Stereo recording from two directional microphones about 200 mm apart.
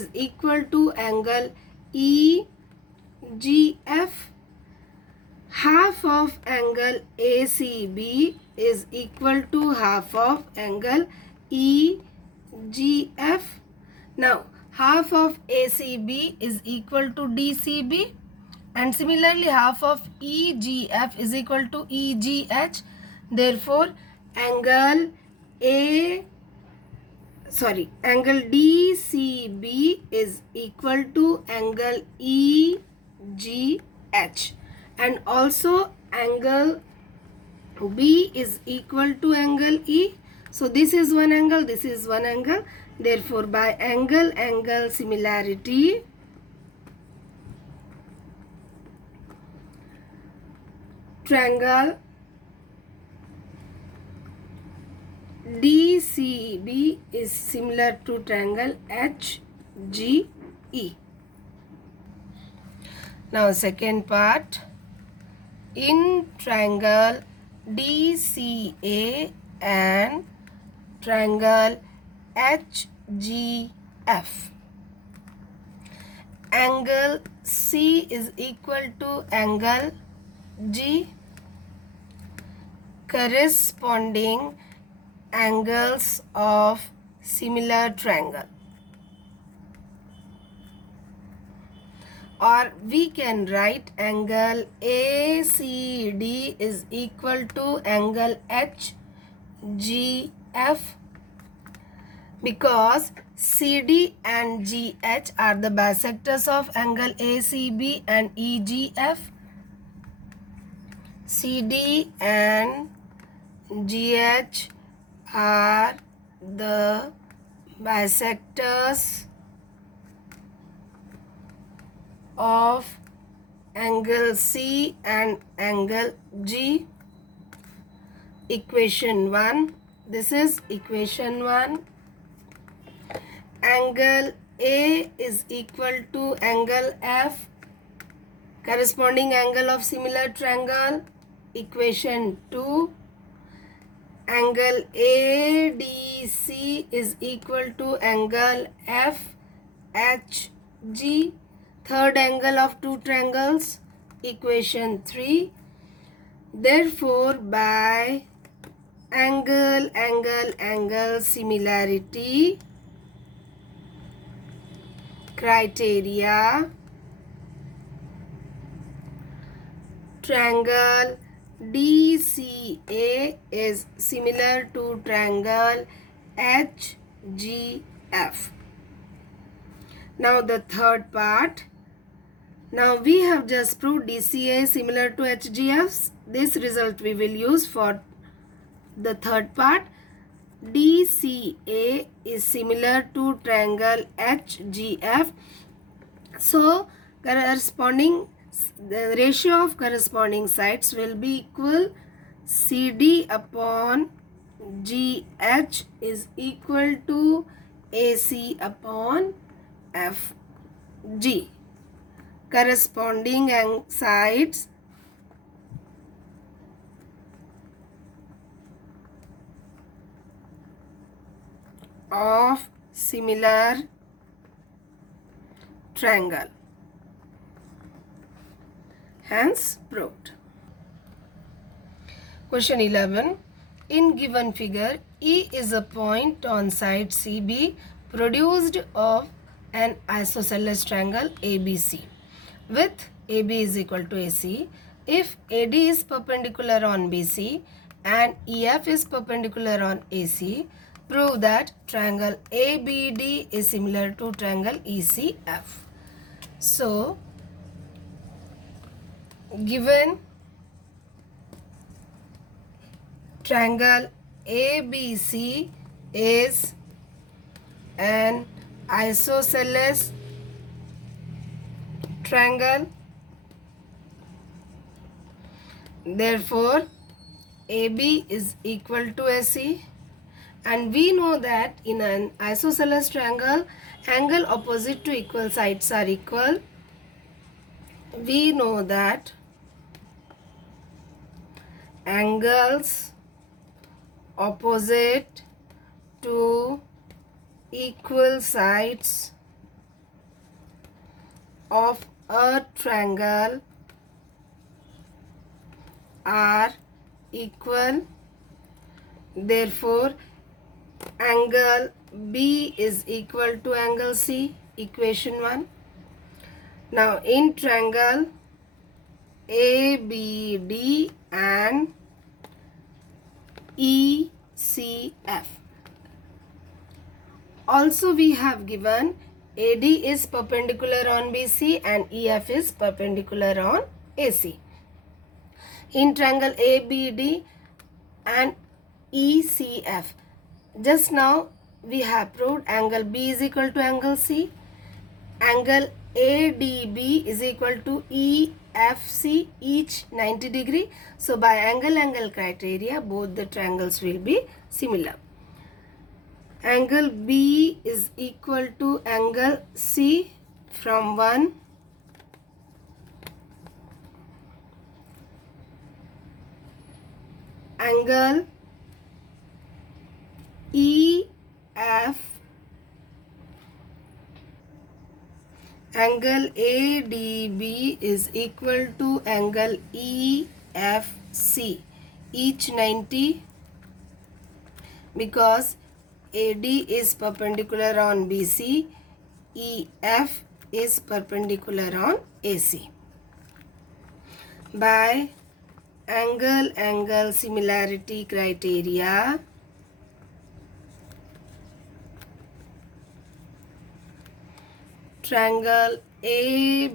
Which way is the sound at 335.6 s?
50° left (ahead or behind).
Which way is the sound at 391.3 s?
45° left (ahead or behind).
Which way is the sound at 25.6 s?
50° left (ahead or behind).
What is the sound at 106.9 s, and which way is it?
Speech, 50° left (ahead or behind).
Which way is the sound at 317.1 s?
45° left (ahead or behind).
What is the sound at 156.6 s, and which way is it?
Speech, 50° left (ahead or behind).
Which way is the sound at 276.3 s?
55° left (ahead or behind).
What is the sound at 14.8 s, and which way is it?
Speech, 50° left (ahead or behind).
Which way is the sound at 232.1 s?
60° left (ahead or behind).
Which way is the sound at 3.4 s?
55° left (ahead or behind).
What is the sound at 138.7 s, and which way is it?
A woman's voice, 55° left (ahead or behind).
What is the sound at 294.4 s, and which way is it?
Speech, 50° left (ahead or behind).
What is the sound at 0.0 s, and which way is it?
Speech, 50° left (ahead or behind).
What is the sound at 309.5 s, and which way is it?
Speech, 50° left (ahead or behind).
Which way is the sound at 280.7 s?
50° left (ahead or behind).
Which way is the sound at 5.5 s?
55° left (ahead or behind).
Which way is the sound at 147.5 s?
55° left (ahead or behind).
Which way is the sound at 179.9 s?
60° left (ahead or behind).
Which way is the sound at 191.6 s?
60° left (ahead or behind).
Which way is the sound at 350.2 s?
50° left (ahead or behind).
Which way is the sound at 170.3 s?
55° left (ahead or behind).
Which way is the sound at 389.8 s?
50° left (ahead or behind).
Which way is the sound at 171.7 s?
55° left (ahead or behind).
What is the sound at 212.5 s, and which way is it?
Speech, 55° left (ahead or behind).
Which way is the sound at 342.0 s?
50° left (ahead or behind).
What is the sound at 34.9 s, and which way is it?
A woman's voice, 50° left (ahead or behind).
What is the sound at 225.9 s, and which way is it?
A woman's voice, 65° left (ahead or behind).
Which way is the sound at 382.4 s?
45° left (ahead or behind).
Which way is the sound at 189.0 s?
60° left (ahead or behind).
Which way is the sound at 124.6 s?
55° left (ahead or behind).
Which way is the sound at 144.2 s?
60° left (ahead or behind).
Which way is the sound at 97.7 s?
55° left (ahead or behind).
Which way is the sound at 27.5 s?
55° left (ahead or behind).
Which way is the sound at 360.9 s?
45° left (ahead or behind).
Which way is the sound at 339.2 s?
45° left (ahead or behind).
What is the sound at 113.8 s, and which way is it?
A woman's voice, 55° left (ahead or behind).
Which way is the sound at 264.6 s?
55° left (ahead or behind).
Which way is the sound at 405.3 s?
45° left (ahead or behind).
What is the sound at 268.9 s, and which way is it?
A woman's voice, 55° left (ahead or behind).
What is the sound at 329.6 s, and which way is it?
A woman's voice, 45° left (ahead or behind).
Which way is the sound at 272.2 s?
55° left (ahead or behind).